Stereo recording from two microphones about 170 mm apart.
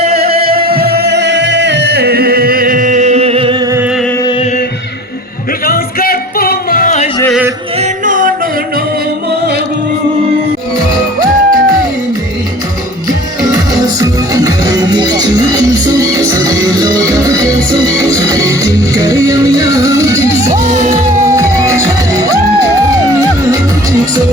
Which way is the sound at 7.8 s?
45° right (ahead or behind).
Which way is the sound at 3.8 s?
5° right (ahead or behind).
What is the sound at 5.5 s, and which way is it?
Music, 60° left (ahead or behind).